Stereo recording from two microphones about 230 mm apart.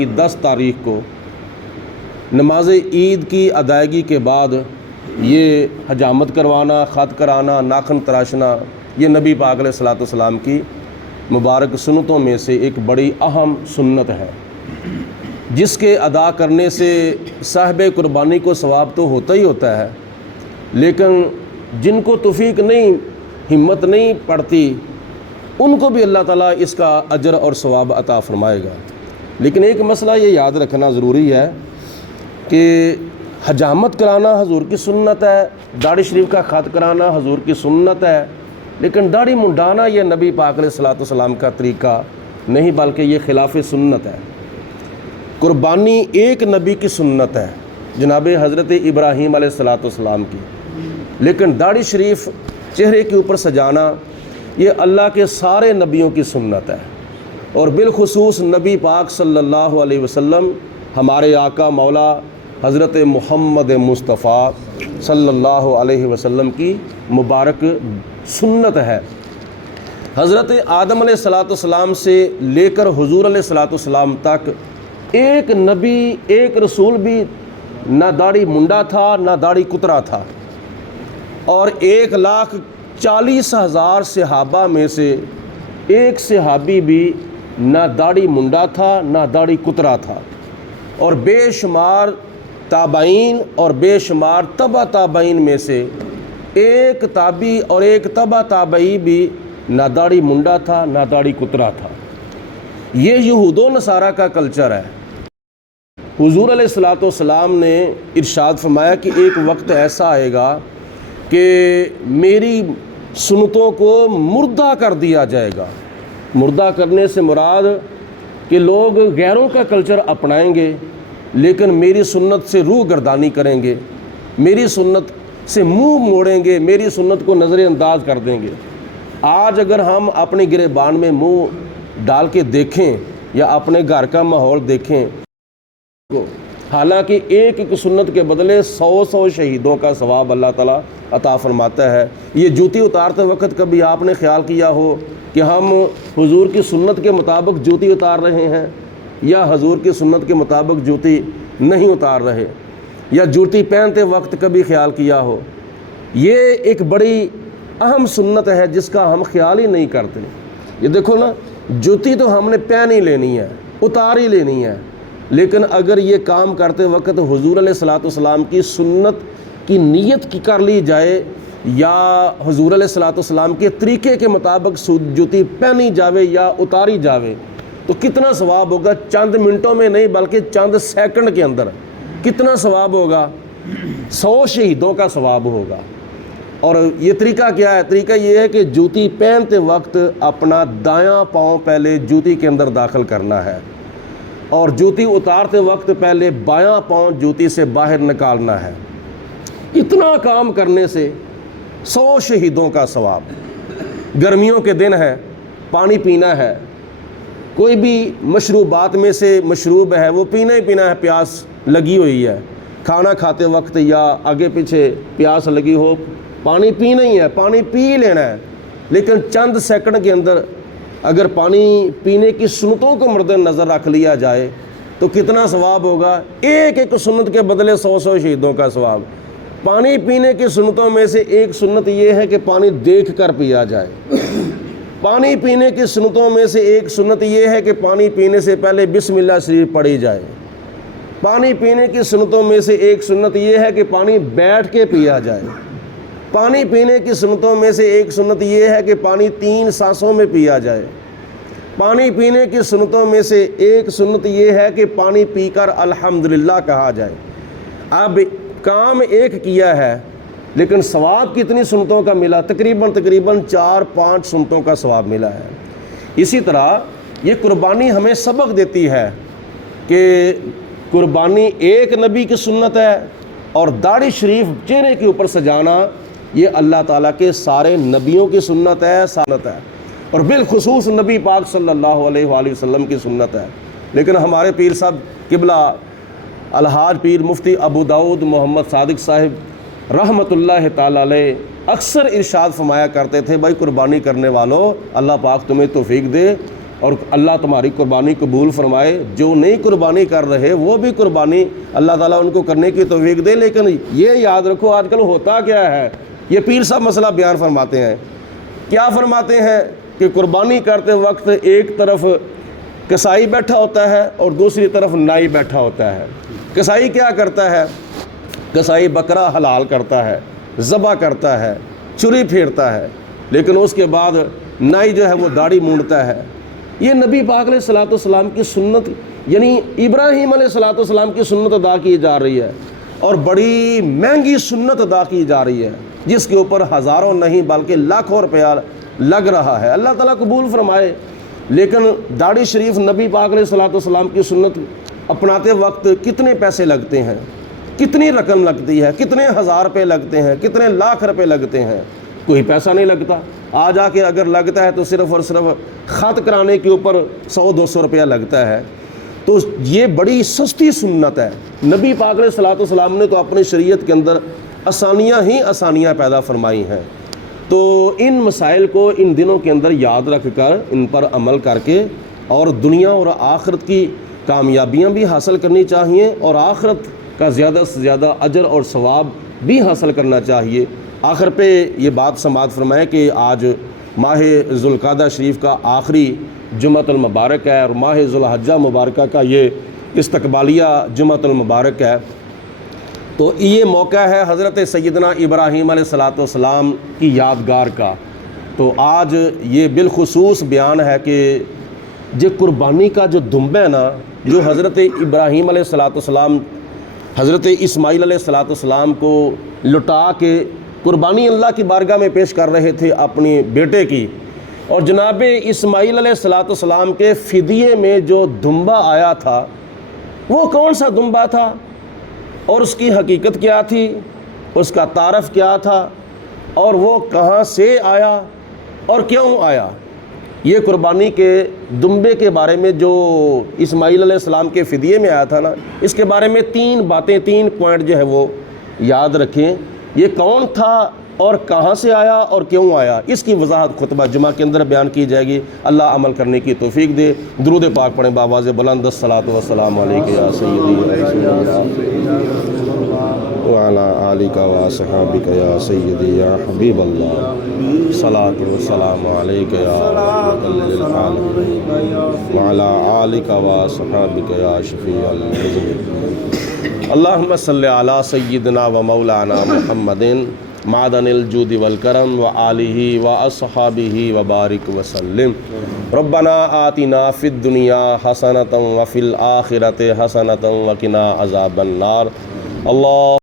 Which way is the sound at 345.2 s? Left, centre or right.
Left.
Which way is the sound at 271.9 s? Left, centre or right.
Left.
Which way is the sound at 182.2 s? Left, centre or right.
Left.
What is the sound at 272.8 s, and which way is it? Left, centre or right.
A man's voice, left.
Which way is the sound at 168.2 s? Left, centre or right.
Left.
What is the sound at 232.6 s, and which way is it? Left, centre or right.
A man's voice, left.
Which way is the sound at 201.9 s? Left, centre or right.
Left.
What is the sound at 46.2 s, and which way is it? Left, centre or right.
A man's voice, left.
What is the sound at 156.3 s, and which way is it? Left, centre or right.
A man's voice, left.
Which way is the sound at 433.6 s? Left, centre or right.
Left.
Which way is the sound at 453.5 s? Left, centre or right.
Left.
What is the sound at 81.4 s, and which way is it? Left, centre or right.
A man's voice, left.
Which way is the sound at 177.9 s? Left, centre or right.
Left.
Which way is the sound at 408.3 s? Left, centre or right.
Left.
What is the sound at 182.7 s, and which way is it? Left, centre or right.
A man's voice, left.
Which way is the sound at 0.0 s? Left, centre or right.
Left.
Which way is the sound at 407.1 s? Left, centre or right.
Left.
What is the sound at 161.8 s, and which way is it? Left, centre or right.
A man's voice, left.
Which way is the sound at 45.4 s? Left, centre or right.
Left.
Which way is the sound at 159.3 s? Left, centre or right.
Left.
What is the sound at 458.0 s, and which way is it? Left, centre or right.
A man's voice, left.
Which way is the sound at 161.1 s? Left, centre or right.
Left.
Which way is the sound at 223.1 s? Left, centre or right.
Left.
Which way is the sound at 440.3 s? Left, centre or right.
Left.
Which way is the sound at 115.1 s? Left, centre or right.
Left.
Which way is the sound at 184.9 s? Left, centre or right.
Left.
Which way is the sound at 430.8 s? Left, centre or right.
Left.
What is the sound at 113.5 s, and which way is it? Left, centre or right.
Speech, left.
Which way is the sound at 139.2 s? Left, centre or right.
Left.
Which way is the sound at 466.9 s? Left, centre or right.
Left.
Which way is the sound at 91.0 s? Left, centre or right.
Left.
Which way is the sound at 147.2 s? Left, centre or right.
Left.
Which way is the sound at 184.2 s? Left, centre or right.
Left.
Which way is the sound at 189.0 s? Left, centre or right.
Left.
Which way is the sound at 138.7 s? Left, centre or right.
Left.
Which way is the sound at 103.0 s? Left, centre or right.
Left.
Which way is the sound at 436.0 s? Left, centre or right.
Left.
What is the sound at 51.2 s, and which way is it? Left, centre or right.
A man's voice, left.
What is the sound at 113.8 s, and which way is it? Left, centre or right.
Speech, left.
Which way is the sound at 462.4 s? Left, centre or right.
Left.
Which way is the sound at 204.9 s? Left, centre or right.
Left.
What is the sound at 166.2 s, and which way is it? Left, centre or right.
A man's voice, left.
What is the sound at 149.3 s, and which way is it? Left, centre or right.
A man's voice, left.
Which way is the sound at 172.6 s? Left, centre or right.
Left.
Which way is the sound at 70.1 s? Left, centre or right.
Left.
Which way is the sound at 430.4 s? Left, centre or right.
Left.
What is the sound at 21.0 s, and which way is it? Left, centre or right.
A man's voice, left.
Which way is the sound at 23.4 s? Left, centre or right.
Left.